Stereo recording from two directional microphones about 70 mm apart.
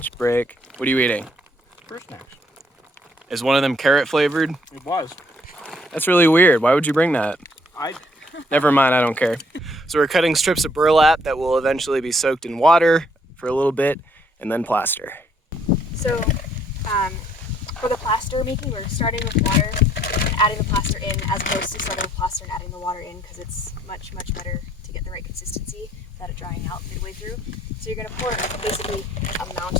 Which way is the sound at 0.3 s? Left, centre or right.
Centre.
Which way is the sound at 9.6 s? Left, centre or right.
Centre.